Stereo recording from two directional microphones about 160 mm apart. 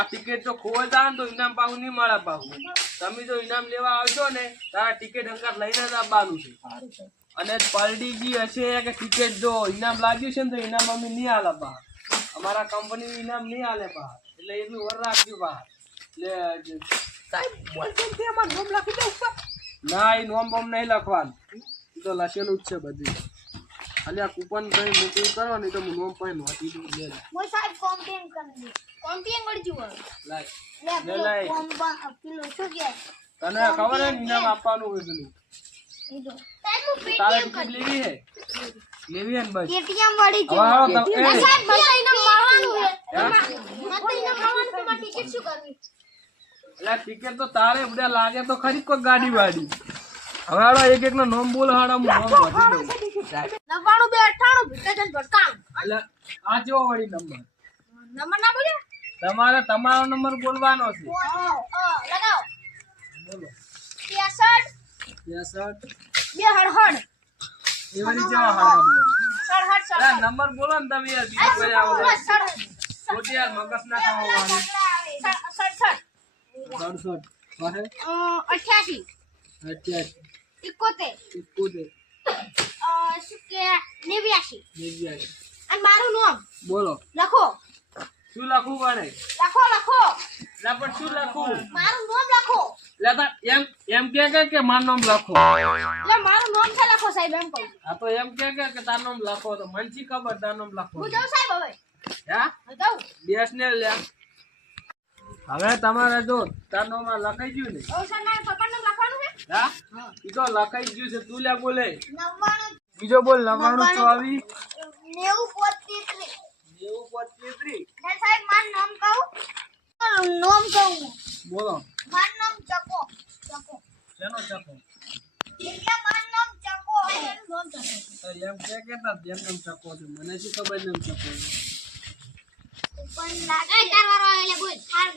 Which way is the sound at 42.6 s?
Centre (ahead or behind).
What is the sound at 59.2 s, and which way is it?
A man's voice, 5° right (ahead or behind).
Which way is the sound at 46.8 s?
10° right (ahead or behind).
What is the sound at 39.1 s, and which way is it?
Speech, 10° right (ahead or behind).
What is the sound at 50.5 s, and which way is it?
A man's voice, 15° right (ahead or behind).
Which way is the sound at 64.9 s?
10° right (ahead or behind).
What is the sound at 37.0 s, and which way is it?
Speech, 10° right (ahead or behind).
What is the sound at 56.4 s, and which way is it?
A man's voice, 15° right (ahead or behind).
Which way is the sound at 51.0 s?
Centre (ahead or behind).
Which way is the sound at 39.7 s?
20° left (ahead or behind).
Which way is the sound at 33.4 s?
15° right (ahead or behind).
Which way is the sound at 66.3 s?
10° left (ahead or behind).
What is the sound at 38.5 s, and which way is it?
Speech, centre (ahead or behind).